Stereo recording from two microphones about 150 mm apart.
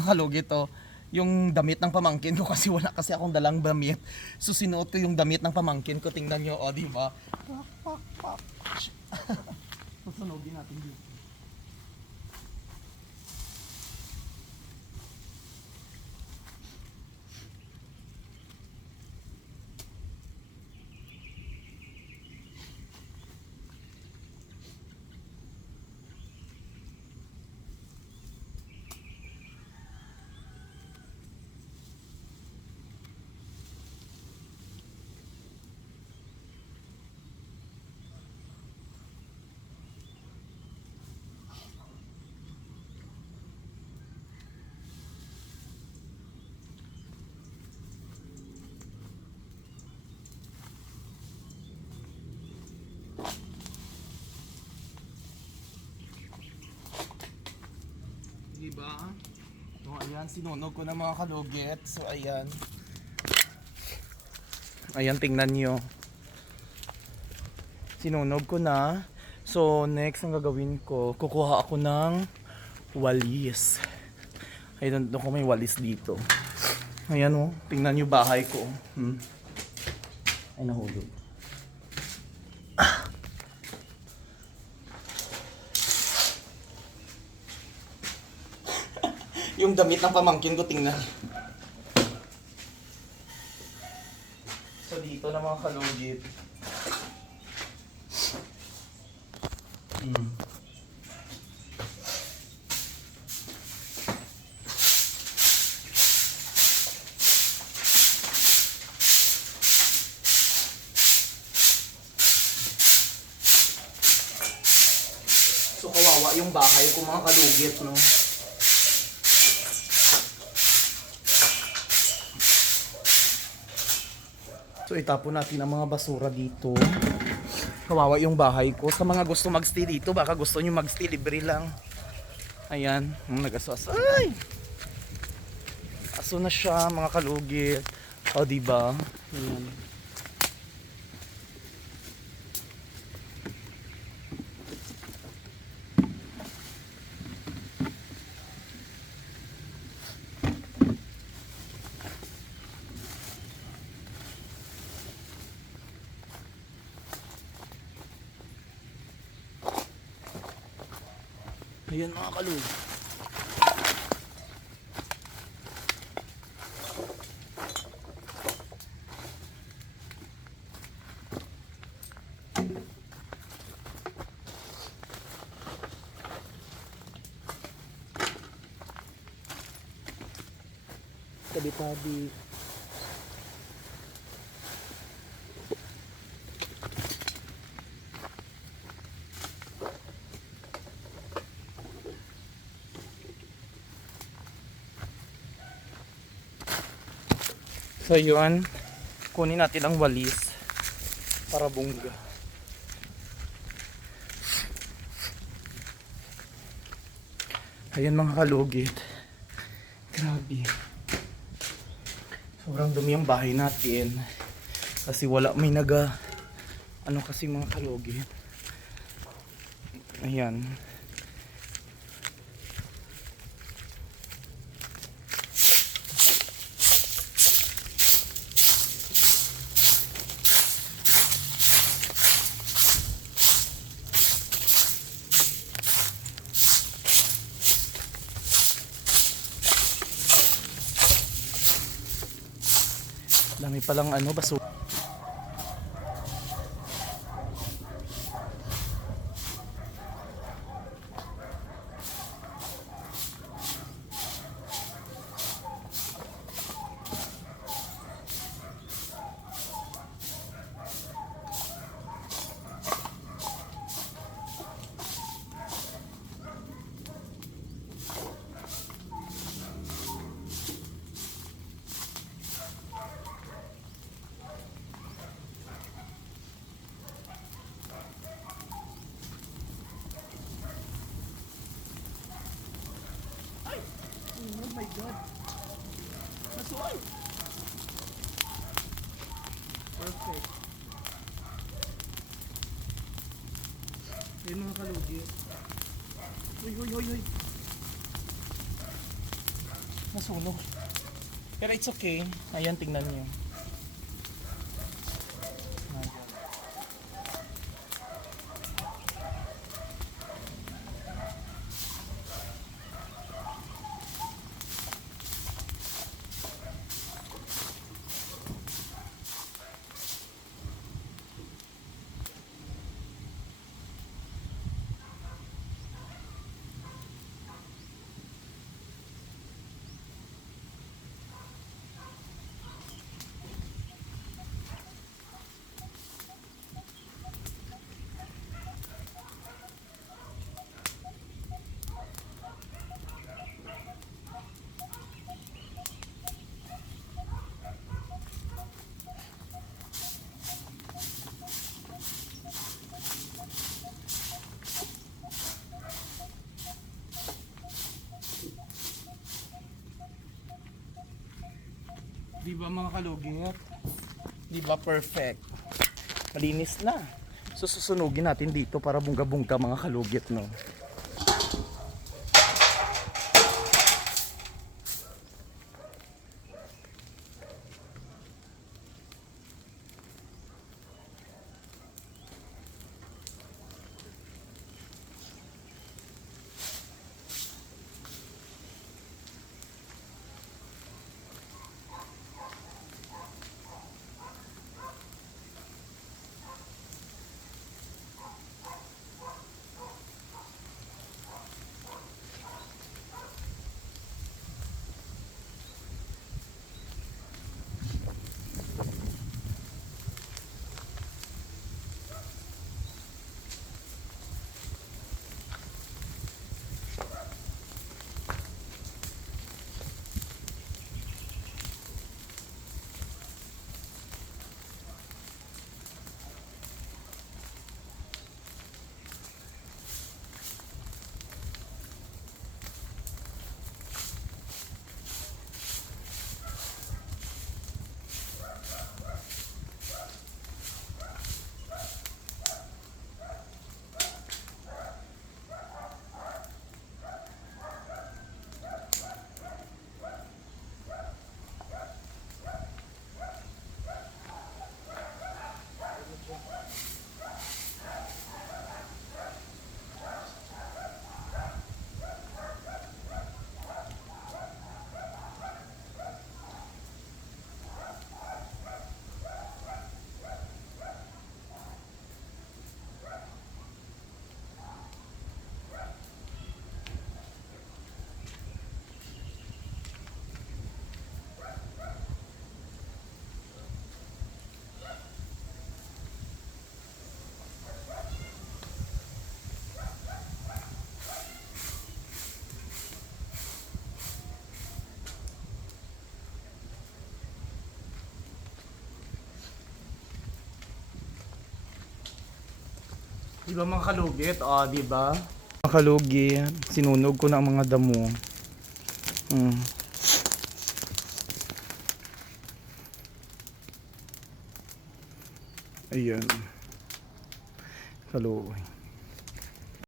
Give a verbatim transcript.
Kalugi to, yung damit ng pamangkin ko kasi wala kasi akong dalang damit. So sinuot ko yung damit ng pamangkin ko. Tingnan nyo, o, oh, diba? Pak, pak, pak. Susunogin natin dito. Diba? So ayan, sinunog ko na mga kalugit. So ayan. Ayan, tingnan nyo. Sinunog ko na. So next ang gagawin ko, kukuha ako ng walis. I don't know kung may walis dito. Ayan o, oh, tingnan nyo bahay ko. Hmm? Ay, nahulog. Yung damit ng pamangkin ko, tingnan. So dito na mga kalugit. Hmm. So kawawa yung bahay ko mga kalugit, no? So itapon natin ang mga basura dito. Kawawa yung bahay ko. Sa mga gusto magstay dito, baka gusto nyo magstay, libre lang. Ayan, nag-aswas. Ay! Aso na siya mga kalugit. O diba? Ayan. Ayan mga kalug. Tabi-tabi. So yun, kunin natin ang walis para bungga. Ayan mga kalugit. Grabe. Sobrang dumi yung bahay natin. Kasi wala, may naga, ano kasi mga kalugit. Ayan. Dami palang ano, baso. Ay! Oh my God! Nasuoy! Perfect. Ayun mga kaludi. Uy, uy, uy, uy. Nasunog. Pero it's okay. Ayan, tingnan niyo. Diba mga kalugit? Diba perfect? Malinis na. So susunugin natin dito para bunga-bunga mga kalugit, no? Diba mga kalugit? O, oh, diba? Mga kalugit, sinunog ko na ang mga damo. Hmm. Ayan. Kaluoy.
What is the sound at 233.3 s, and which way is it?
Squish, 35° right (ahead or behind).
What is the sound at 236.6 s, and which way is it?
Sanding, 30° right (ahead or behind).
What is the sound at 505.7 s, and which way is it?
Speech, 10° right (ahead or behind).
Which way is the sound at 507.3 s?
5° right (ahead or behind).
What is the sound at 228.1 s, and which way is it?
Maraca, 30° right (ahead or behind).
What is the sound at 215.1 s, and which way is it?
Speech, 15° left (ahead or behind).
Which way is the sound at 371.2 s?
30° right (ahead or behind).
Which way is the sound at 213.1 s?
20° left (ahead or behind).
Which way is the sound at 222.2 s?
60° right (ahead or behind).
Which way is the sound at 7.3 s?
10° right (ahead or behind).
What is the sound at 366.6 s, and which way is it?
Speech, 35° left (ahead or behind).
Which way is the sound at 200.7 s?
80° right.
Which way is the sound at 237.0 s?
50° right (ahead or behind).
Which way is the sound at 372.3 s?
45° right (ahead or behind).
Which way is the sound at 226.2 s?
40° right (ahead or behind).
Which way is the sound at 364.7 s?
60° left (ahead or behind).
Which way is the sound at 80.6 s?
25° left (ahead or behind).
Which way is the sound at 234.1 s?
40° right (ahead or behind).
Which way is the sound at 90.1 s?
30° left (ahead or behind).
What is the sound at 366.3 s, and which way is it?
Speech, 45° left (ahead or behind).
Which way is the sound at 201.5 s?
5° left (ahead or behind).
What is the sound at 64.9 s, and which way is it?
Speech, 15° left (ahead or behind).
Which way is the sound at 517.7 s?
15° right (ahead or behind).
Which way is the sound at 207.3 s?
90° right.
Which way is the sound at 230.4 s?
25° right (ahead or behind).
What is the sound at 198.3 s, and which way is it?
Speech, 15° left (ahead or behind).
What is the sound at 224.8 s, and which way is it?
Walk, 60° right (ahead or behind).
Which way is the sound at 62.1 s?
50° left (ahead or behind).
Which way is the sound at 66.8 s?
45° right (ahead or behind).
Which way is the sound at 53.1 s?
5° right (ahead or behind).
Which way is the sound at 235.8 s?
25° right (ahead or behind).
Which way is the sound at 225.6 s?
50° right (ahead or behind).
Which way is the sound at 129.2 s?
5° left (ahead or behind).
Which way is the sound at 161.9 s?
35° left (ahead or behind).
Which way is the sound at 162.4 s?
5° right (ahead or behind).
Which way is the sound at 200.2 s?
90° right.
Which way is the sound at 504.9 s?
20° right (ahead or behind).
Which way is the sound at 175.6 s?
Centre (ahead or behind).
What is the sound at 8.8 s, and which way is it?
Speech, 30° left (ahead or behind).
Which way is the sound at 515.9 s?
Centre (ahead or behind).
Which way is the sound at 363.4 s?
20° right (ahead or behind).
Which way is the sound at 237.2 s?
35° right (ahead or behind).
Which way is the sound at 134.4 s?
90° right.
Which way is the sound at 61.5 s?
35° left (ahead or behind).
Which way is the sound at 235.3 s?
45° right (ahead or behind).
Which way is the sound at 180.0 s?
5° right (ahead or behind).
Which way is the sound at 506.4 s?
5° left (ahead or behind).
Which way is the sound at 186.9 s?
20° left (ahead or behind).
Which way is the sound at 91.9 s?
10° right (ahead or behind).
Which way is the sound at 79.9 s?
65° right (ahead or behind).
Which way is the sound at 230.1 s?
40° right (ahead or behind).